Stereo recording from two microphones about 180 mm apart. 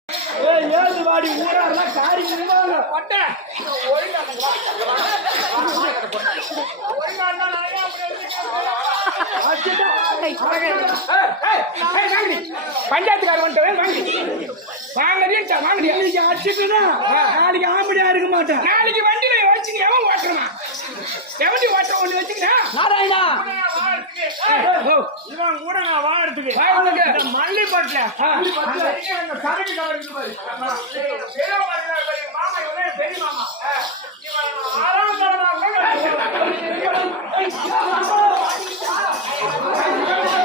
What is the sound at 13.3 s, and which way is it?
A man's voice, 35° right (ahead or behind).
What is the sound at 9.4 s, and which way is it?
A man's voice, 40° right (ahead or behind).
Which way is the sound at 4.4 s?
35° right (ahead or behind).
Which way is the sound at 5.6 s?
20° right (ahead or behind).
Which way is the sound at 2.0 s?
50° right (ahead or behind).